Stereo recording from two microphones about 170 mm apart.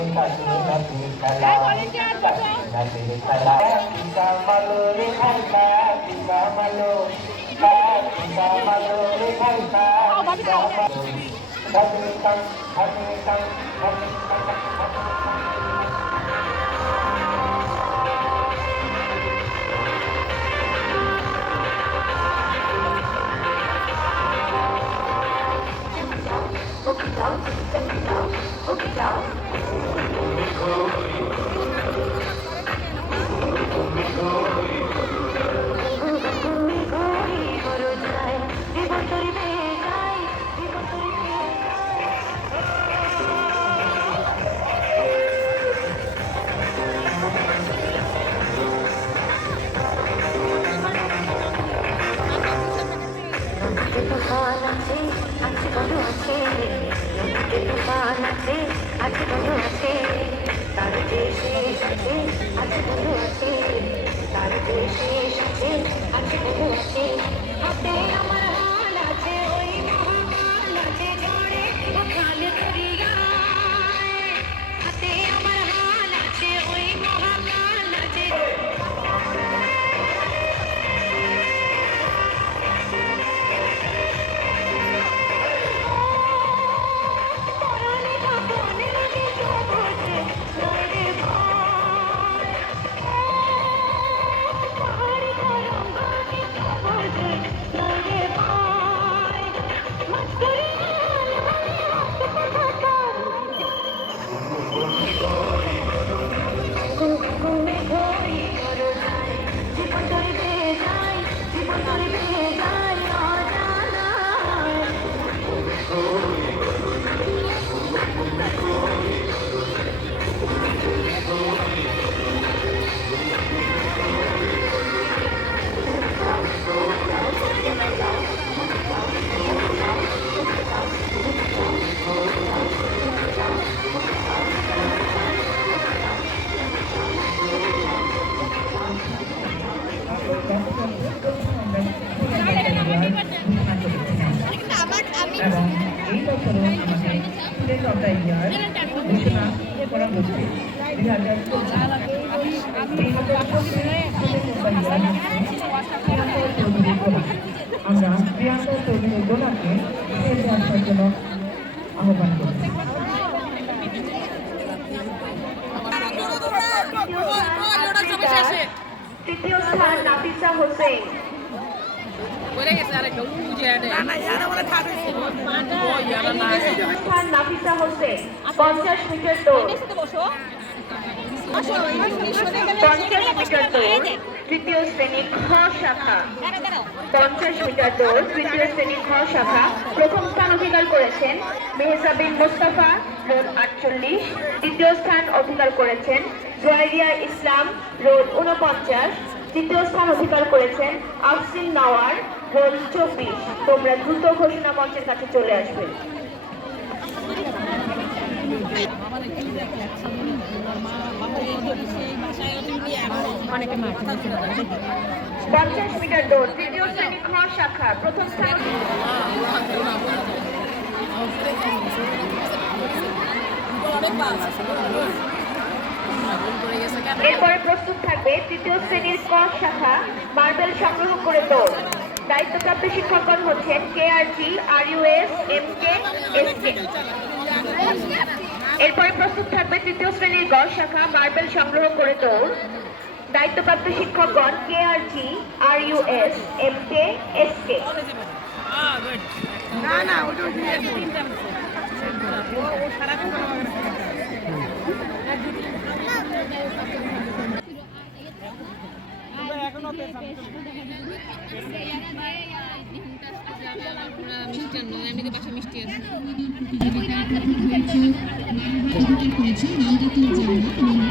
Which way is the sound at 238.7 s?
75° right (ahead or behind).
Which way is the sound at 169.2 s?
45° right (ahead or behind).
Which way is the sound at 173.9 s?
10° left (ahead or behind).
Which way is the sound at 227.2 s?
60° right (ahead or behind).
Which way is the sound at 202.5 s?
40° right (ahead or behind).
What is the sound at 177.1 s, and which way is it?
A man's voice, 35° right (ahead or behind).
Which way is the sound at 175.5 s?
25° right (ahead or behind).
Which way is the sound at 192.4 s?
70° right (ahead or behind).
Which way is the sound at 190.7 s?
70° right (ahead or behind).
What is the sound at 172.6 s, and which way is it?
Speech, 20° right (ahead or behind).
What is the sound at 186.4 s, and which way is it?
A woman's voice, 50° right (ahead or behind).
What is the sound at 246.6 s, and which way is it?
A woman's voice, 50° right (ahead or behind).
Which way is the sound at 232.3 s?
55° right (ahead or behind).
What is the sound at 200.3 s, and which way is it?
A woman's voice, 35° right (ahead or behind).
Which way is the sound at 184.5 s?
75° right (ahead or behind).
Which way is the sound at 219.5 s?
20° left (ahead or behind).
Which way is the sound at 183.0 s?
40° right (ahead or behind).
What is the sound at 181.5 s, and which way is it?
Speech, 20° right (ahead or behind).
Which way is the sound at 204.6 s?
45° right (ahead or behind).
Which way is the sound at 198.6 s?
40° right (ahead or behind).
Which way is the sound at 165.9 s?
20° right (ahead or behind).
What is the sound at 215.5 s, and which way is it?
A woman's voice, 65° right (ahead or behind).